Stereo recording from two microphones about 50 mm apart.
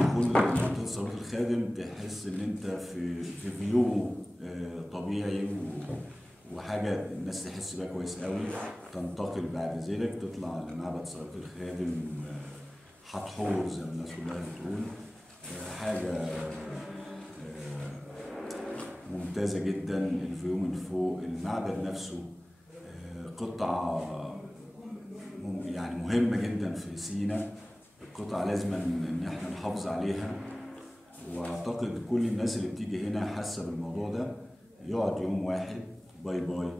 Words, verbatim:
كل منطقه صالات الخادم تحس ان انت في في فيو طبيعي وحاجه الناس تحس بيها كويس قوي. تنتقل بعد ذلك تطلع لمعبد صالات الخادم حتحور زي ما الناس كلها بتقول، حاجه ممتازه جدا. الفيو من فوق المعبد نفسه قطعه يعني مهمه جدا في سينا، قطعه لازم ان احنا نحافظ عليها. واعتقد كل الناس اللي بتيجي هنا حاسه بالموضوع ده يقعد يوم واحد باي باي.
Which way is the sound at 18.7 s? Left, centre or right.
Left.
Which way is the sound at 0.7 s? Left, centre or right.
Centre.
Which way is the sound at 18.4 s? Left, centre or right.
Centre.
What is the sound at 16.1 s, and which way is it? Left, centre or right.
Speech, centre.